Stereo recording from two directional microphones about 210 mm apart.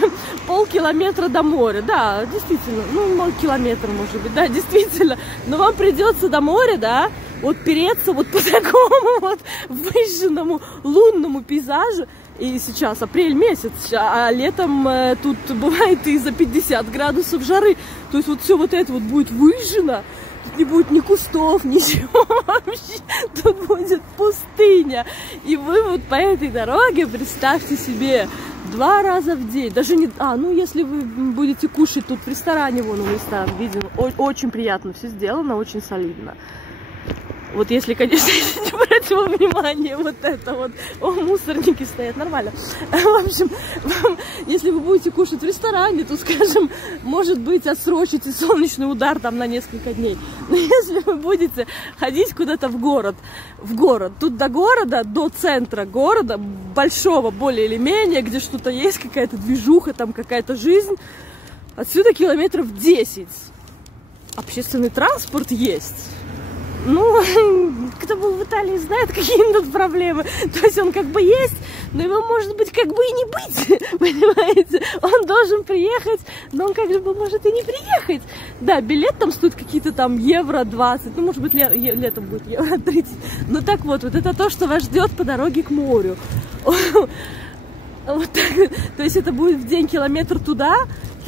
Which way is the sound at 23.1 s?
10° right (ahead or behind).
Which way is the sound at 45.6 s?
20° right (ahead or behind).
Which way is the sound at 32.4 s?
10° right (ahead or behind).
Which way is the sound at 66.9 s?
5° right (ahead or behind).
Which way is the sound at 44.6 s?
25° right (ahead or behind).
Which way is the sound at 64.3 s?
10° right (ahead or behind).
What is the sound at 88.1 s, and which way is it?
Speech, 5° right (ahead or behind).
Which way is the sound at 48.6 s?
5° left (ahead or behind).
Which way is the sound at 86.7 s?
Centre (ahead or behind).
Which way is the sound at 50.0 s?
20° right (ahead or behind).